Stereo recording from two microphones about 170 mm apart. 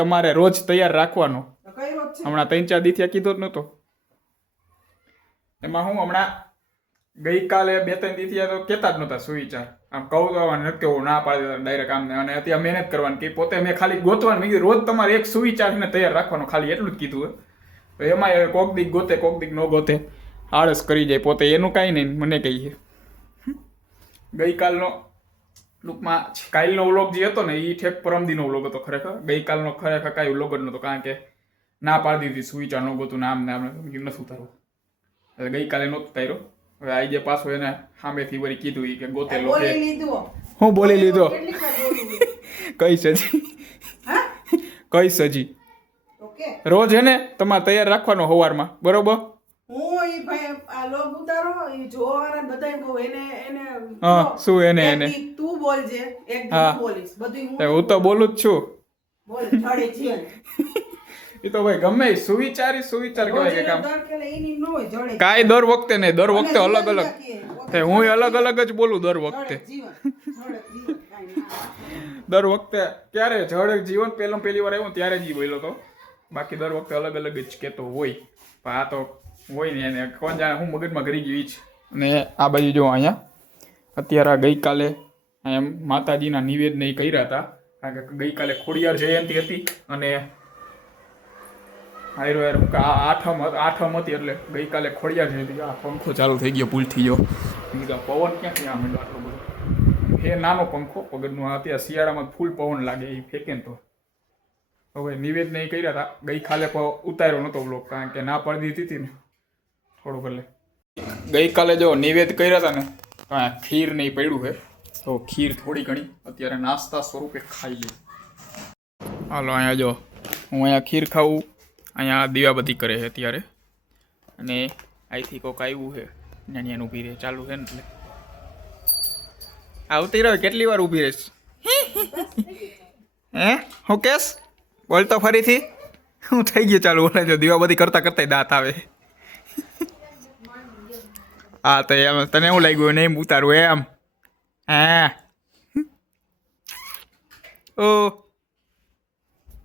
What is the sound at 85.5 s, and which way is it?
Speech, 10° right (ahead or behind).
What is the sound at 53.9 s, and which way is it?
Speech, 5° right (ahead or behind).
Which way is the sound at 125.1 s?
5° right (ahead or behind).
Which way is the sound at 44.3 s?
10° right (ahead or behind).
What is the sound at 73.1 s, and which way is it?
A man's voice, 5° left (ahead or behind).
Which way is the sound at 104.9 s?
10° left (ahead or behind).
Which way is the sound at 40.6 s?
5° left (ahead or behind).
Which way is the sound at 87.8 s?
10° left (ahead or behind).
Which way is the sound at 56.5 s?
10° right (ahead or behind).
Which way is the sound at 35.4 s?
5° left (ahead or behind).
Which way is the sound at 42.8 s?
10° right (ahead or behind).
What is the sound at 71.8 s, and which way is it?
Speech, 5° right (ahead or behind).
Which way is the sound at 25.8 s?
5° left (ahead or behind).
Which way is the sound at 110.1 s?
5° left (ahead or behind).